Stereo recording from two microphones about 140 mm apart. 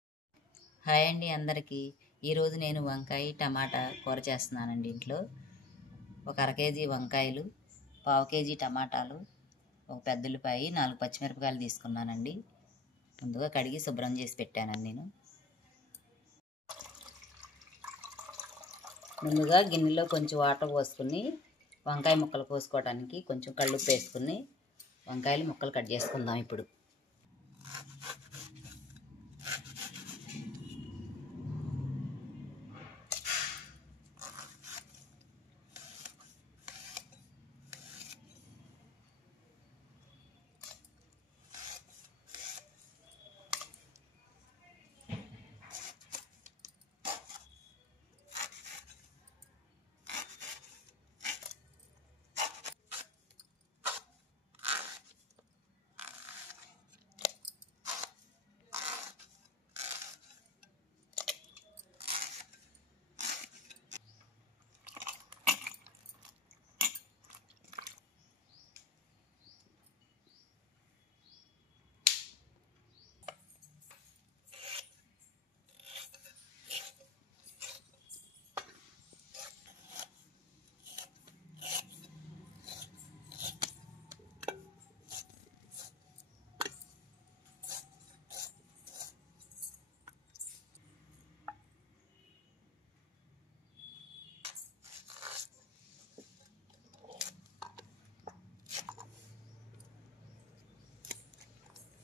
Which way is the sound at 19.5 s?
35° left (ahead or behind).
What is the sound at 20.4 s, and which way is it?
Speech, 40° left (ahead or behind).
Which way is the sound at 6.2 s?
90° left.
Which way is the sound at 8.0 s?
70° left (ahead or behind).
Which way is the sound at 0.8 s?
90° left.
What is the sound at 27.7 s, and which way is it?
Sawing, 30° right (ahead or behind).